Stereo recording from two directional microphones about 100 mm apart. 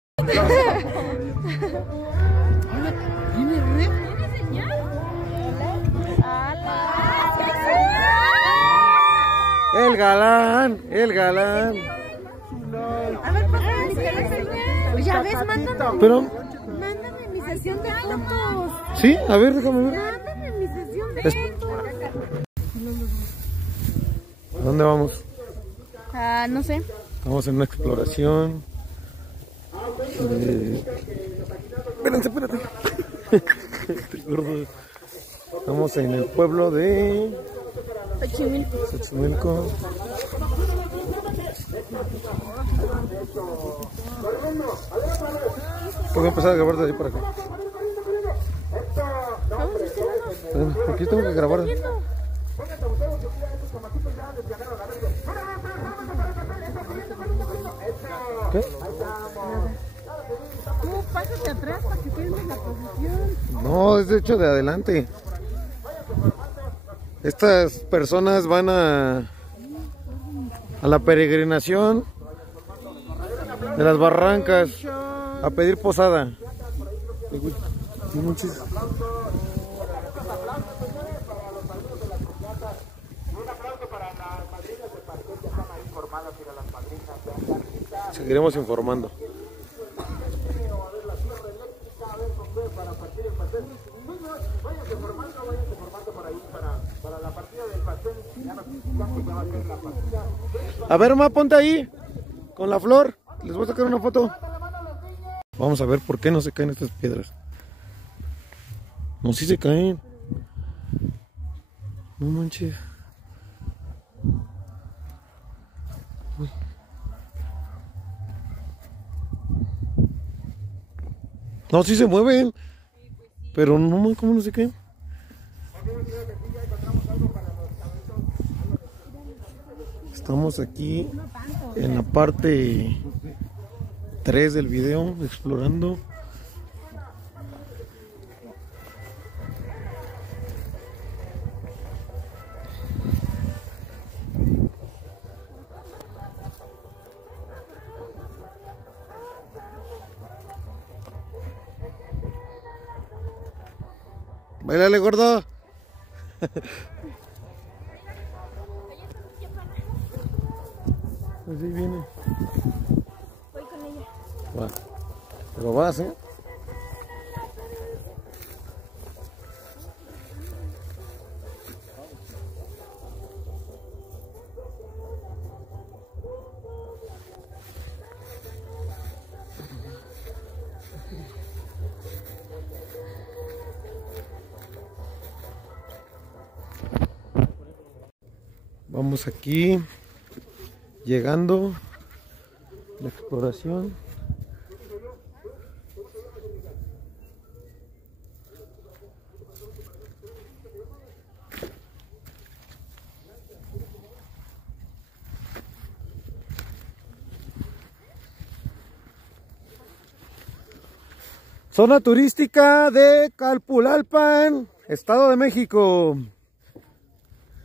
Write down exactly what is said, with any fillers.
¿Tiene red? ¿Tiene señal? El galán, el galán. A ver, pues ya ves, mándame. Pero mándame mi sesión de fotos. Sí, a ver, déjame ver. Mándame mi sesión de fotos. ¿A dónde vamos? Ah, no sé. Vamos en una exploración. De... Espérense, espérate. Estamos en el pueblo de Xochimilco. Xochimilco. Voy a empezar a grabar de ahí para acá. Aquí tengo que grabar. ¿Qué? No, pásate atrás para que filmes la posición. No, es de hecho de adelante. Estas personas van a a la peregrinación de las barrancas a pedir posada. Muchos. Seguiremos informando. A ver, ma, ponte ahí con la flor. Les voy a sacar una foto. Vamos a ver por qué no se caen estas piedras. No, sí se caen. No manches. Uy. No, sí se mueven. Pero no man, ¿cómo no se caen? Estamos aquí en la parte tres del video, explorando. Báilale, gordo. Así viene. Voy con ella. Va. Pero vas, ¿eh? Vamos aquí llegando la exploración. Zona turística de Calpulalpan, Estado de México.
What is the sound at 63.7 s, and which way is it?
Speech, 10° left (ahead or behind).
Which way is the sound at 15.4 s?
10° left (ahead or behind).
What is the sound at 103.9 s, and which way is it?
Speech, 20° left (ahead or behind).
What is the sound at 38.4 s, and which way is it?
Speech, 40° right (ahead or behind).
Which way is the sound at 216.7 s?
60° left (ahead or behind).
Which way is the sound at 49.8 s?
Centre (ahead or behind).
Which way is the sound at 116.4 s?
90° right.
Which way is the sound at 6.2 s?
45° left (ahead or behind).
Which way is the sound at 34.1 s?
10° right (ahead or behind).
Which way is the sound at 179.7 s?
20° left (ahead or behind).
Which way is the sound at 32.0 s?
25° right (ahead or behind).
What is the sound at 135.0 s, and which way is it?
Speech, 10° left (ahead or behind).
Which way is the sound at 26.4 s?
Centre (ahead or behind).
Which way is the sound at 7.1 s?
30° left (ahead or behind).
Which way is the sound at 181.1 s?
15° left (ahead or behind).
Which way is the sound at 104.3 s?
45° left (ahead or behind).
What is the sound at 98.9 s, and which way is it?
Speech, 15° right (ahead or behind).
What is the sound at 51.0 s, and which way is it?
Speech, 5° left (ahead or behind).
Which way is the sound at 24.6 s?
10° right (ahead or behind).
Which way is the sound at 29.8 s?
55° left (ahead or behind).